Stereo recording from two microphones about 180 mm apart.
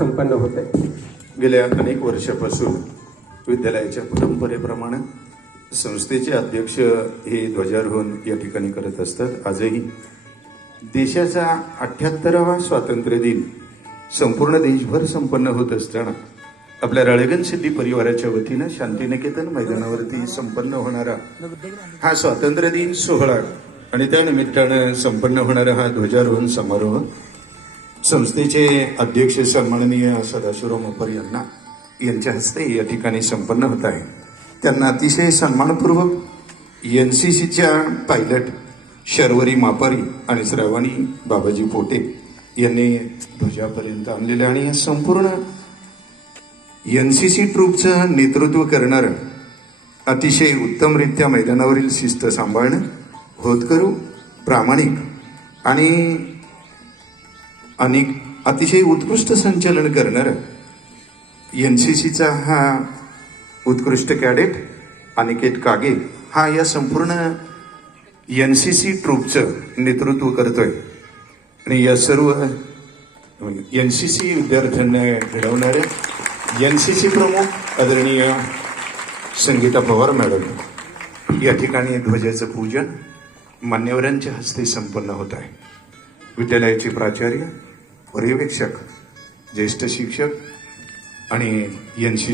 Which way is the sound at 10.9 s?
10° left (ahead or behind).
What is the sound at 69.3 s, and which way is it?
A man's voice, 10° right (ahead or behind).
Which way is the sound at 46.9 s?
30° left (ahead or behind).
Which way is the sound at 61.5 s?
25° left (ahead or behind).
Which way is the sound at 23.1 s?
30° right (ahead or behind).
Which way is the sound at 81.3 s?
20° right (ahead or behind).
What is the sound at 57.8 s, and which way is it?
A man's voice, 25° left (ahead or behind).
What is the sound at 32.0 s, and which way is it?
A man's voice, 15° right (ahead or behind).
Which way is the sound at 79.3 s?
30° right (ahead or behind).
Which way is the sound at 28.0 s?
40° right (ahead or behind).